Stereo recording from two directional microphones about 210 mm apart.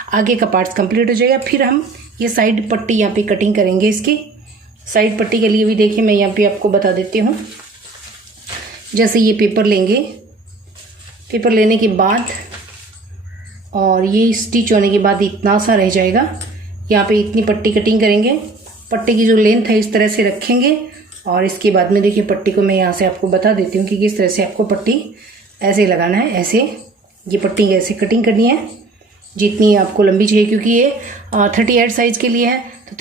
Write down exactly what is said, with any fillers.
आगे का part complete हो जाएगा। फिर हम ये साइड पट्टी यहाँ पे कटिंग करेंगे। इसकी साइड पट्टी के लिए भी देखिए मैं यहाँ पे आपको बता देती हूँ। जैसे ये पेपर लेंगे, पेपर लेने के बाद और ये स्टिच होने के बाद इतना सा रह जाएगा। यहाँ पे इतनी पट्टी कटिंग करेंगे। पट्टी की जो लेंथ है इस तरह से रखेंगे और इसके बाद में देखिए पट्टी को मैं यहाँ से आपको बता देती हूँ कि किस तरह से आपको पट्टी ऐसे लगाना है। ऐसे ये पट्टी ऐसे कटिंग करनी है जितनी आपको लंबी चाहिए, क्योंकि ये थर्टी एट साइज़ के लिए है।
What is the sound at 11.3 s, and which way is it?
A woman's voice, 45° right (ahead or behind).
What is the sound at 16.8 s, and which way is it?
A woman's voice, 40° right (ahead or behind).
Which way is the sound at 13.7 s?
40° right (ahead or behind).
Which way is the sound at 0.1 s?
40° right (ahead or behind).